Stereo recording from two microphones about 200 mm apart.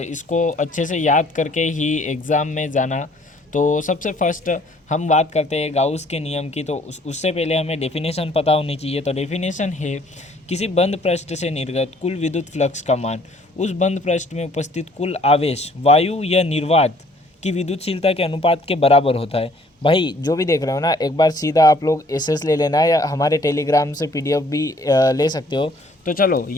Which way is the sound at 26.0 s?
45° left (ahead or behind).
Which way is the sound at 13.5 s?
35° left (ahead or behind).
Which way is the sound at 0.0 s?
40° left (ahead or behind).